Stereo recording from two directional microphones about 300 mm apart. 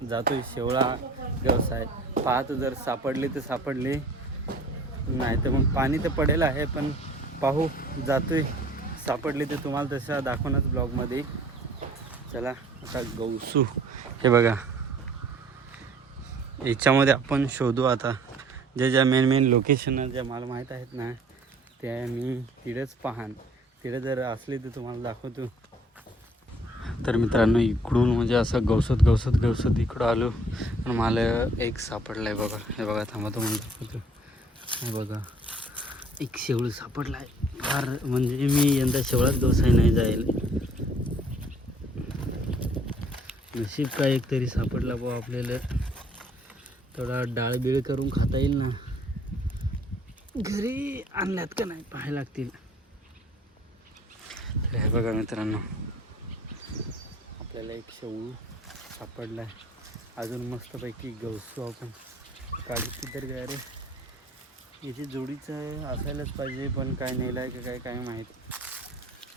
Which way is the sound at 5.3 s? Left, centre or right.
Centre.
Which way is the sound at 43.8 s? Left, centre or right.
Centre.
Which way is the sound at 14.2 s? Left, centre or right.
Centre.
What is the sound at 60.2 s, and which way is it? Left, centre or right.
Speech, centre.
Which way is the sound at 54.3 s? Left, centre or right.
Centre.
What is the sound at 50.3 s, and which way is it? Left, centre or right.
Speech, centre.